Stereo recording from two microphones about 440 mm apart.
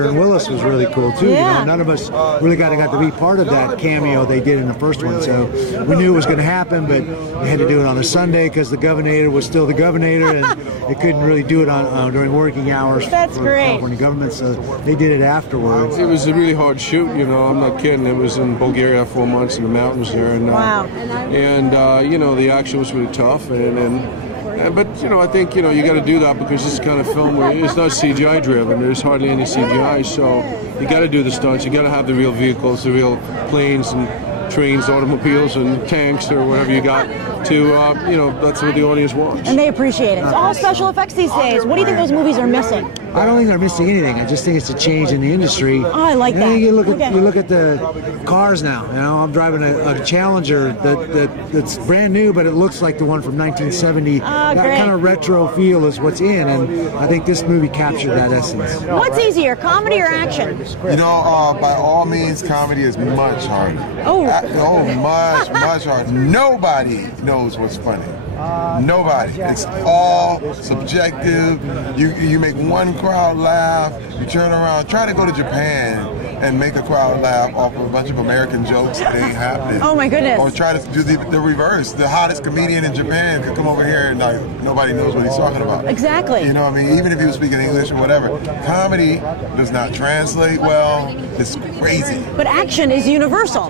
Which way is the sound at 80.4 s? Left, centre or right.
Left.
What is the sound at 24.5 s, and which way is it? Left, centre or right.
Speech, left.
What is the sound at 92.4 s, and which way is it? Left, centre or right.
Speech, centre.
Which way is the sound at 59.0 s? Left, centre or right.
Centre.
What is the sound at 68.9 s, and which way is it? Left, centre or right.
Speech, left.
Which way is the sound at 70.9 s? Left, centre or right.
Left.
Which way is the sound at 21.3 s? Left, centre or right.
Left.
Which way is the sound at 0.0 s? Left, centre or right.
Left.